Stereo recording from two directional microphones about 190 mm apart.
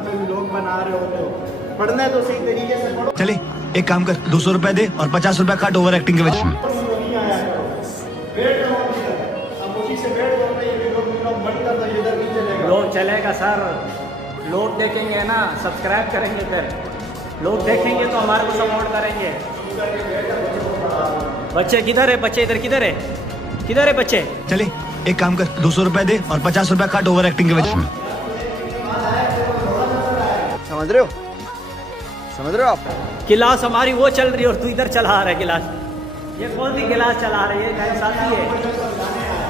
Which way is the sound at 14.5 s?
15° right (ahead or behind).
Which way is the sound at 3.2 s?
Centre (ahead or behind).